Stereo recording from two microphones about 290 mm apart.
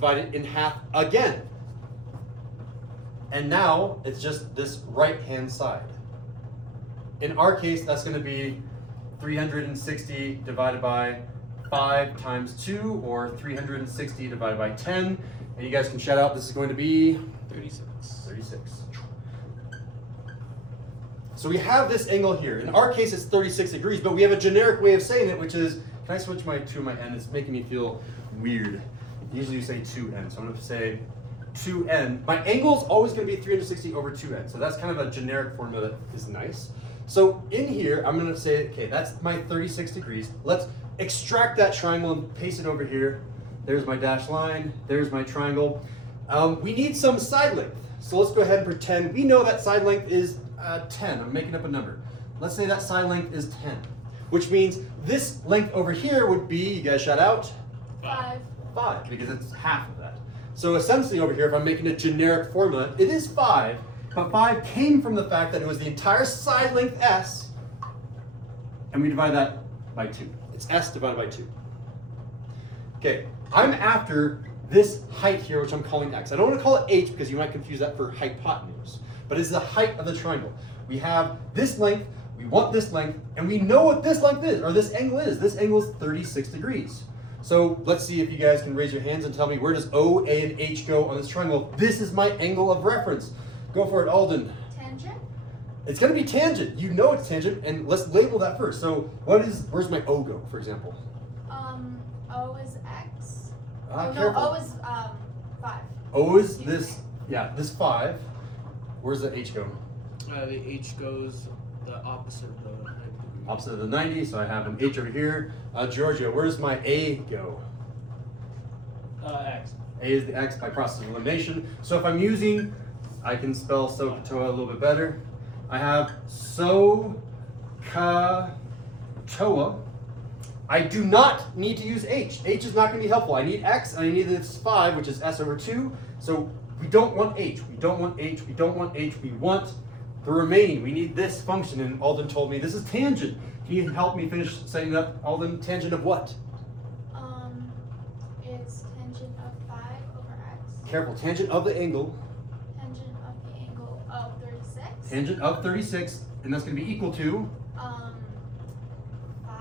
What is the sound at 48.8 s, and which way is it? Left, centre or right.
Speech, right.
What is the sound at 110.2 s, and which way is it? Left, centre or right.
A man's voice, left.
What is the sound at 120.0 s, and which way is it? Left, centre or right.
Speech, centre.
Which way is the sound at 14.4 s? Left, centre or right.
Centre.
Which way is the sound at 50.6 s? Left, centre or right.
Centre.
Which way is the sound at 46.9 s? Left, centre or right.
Right.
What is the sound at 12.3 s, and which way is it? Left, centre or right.
Speech, centre.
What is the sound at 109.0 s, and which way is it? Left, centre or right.
Speech, centre.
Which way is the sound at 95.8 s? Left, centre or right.
Centre.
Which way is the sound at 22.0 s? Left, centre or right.
Right.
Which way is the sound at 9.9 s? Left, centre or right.
Centre.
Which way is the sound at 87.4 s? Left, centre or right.
Centre.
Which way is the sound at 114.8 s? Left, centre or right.
Centre.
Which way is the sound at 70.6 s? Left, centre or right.
Right.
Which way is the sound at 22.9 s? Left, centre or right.
Right.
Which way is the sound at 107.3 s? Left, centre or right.
Centre.